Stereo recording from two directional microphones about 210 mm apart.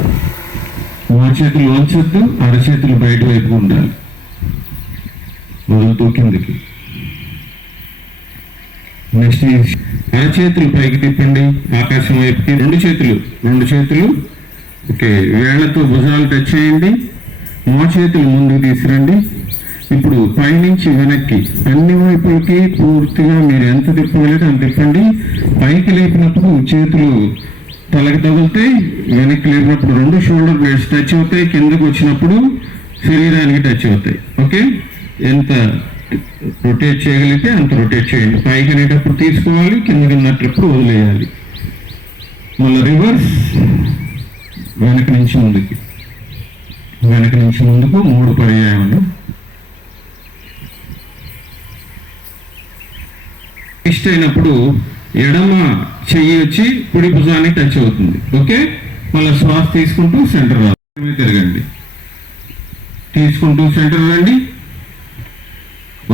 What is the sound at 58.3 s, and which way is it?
Speech, 45° right (ahead or behind).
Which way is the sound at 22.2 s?
60° right (ahead or behind).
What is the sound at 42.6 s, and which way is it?
Speech, 40° right (ahead or behind).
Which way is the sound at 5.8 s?
40° right (ahead or behind).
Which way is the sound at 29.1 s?
60° right (ahead or behind).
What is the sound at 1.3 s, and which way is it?
A man's voice, 35° right (ahead or behind).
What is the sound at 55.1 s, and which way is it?
Speech, 50° right (ahead or behind).